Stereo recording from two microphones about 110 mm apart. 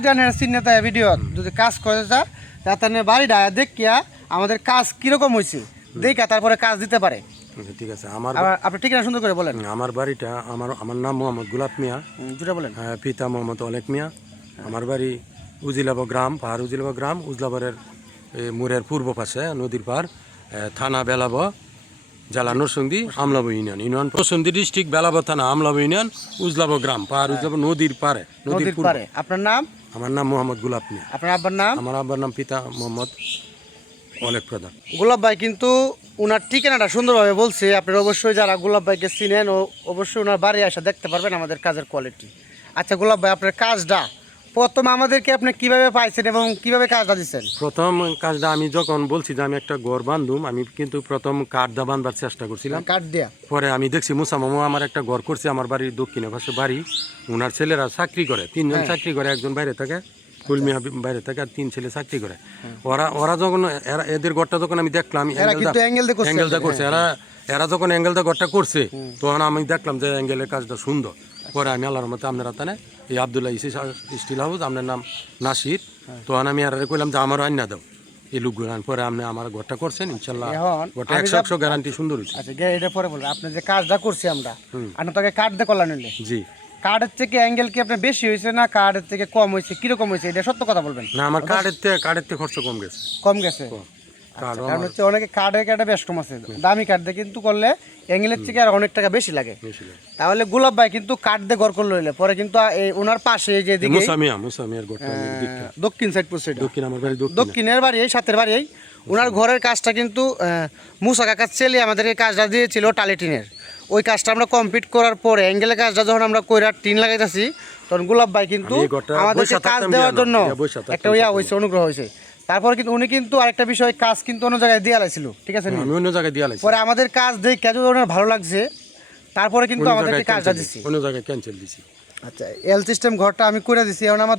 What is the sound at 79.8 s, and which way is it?
Speech, 40° right (ahead or behind).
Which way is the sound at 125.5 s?
15° left (ahead or behind).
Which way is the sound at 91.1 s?
35° right (ahead or behind).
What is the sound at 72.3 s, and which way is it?
A man's voice, 25° right (ahead or behind).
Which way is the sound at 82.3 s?
25° left (ahead or behind).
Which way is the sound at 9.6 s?
25° right (ahead or behind).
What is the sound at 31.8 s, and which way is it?
Speech, 35° right (ahead or behind).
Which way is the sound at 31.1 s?
20° left (ahead or behind).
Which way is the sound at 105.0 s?
20° left (ahead or behind).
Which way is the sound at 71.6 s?
40° right (ahead or behind).